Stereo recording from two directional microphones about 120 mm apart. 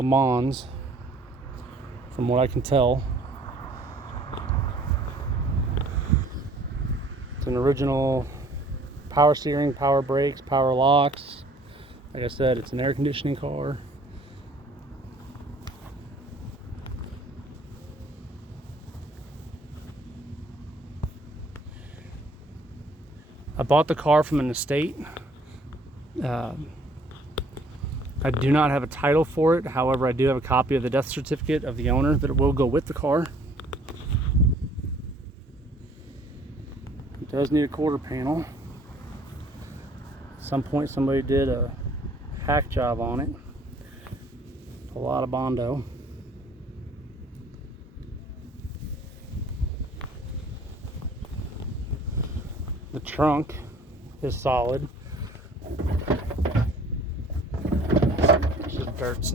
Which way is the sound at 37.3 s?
30° right (ahead or behind).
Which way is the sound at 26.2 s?
Centre (ahead or behind).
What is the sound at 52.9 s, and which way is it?
Speech, 15° right (ahead or behind).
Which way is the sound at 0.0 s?
20° right (ahead or behind).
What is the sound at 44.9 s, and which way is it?
Speech, 30° right (ahead or behind).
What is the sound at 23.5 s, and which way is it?
Speech, 15° right (ahead or behind).